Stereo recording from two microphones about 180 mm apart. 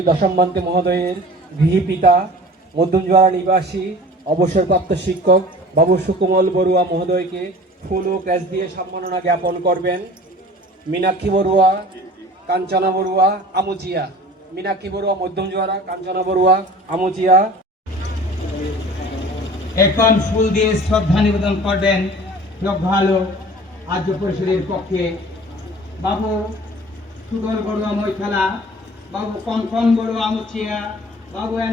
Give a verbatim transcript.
দশমবন্তে মহোদয়ের গৃহী পিতা মধ্যমজোয়ারা নিবাসী অবসরপ্রাপ্ত শিক্ষক বাবু সুকুমল বড়ুয়া মহোদয়কে ফুল ও ক্রেস্ট দিয়ে সম্মাননা জ্ঞাপন করবেন মীনাক্ষী বড়ুয়া, কাঞ্চনা বড়ুয়া, আমুচিয়া। মীনাক্ষী বড়ুয়া মধ্যমজোয়ারা, কাঞ্চনা বড়ুয়া আমুচিয়া। এখন ফুল দিয়ে শ্রদ্ধা নিবেদন করবেন ভালো আর্য পরিষদের পক্ষে বাবু সুদল বড়ুয়া মৈখালা, বাবু কনকন বড়ুয়া আমুচিয়া, বাবু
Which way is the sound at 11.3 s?
40° right (ahead or behind).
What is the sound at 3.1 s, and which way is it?
A man's voice, 40° right (ahead or behind).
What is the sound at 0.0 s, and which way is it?
A man's voice, 55° right (ahead or behind).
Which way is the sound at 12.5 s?
60° right (ahead or behind).